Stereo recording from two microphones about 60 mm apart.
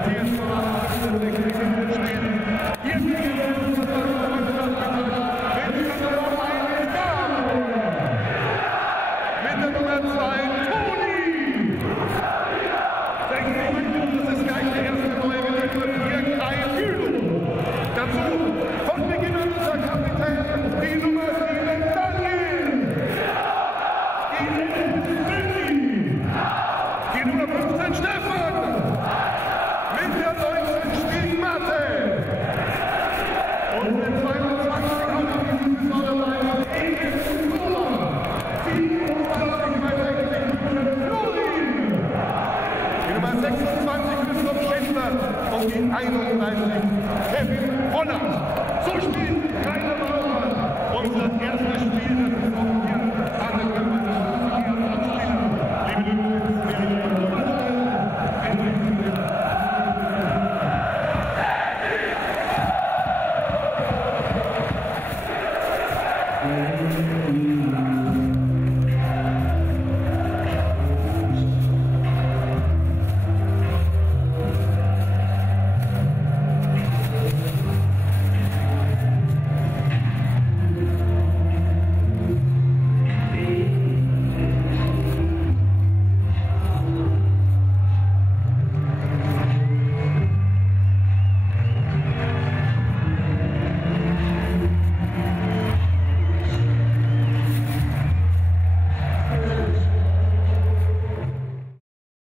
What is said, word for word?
einunddreißig Kevin Holland. So spielt Rainer Maurer unser erstes Spiel der Saison hier an der Körperlichkeit. Liebe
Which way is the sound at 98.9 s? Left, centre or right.
Left.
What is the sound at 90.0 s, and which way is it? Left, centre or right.
Music, centre.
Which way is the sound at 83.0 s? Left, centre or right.
Right.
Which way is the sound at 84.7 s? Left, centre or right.
Left.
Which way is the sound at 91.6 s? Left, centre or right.
Left.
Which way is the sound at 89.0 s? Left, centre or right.
Left.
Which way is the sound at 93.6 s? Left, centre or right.
Left.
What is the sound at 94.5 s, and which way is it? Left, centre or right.
Music, left.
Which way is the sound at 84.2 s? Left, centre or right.
Left.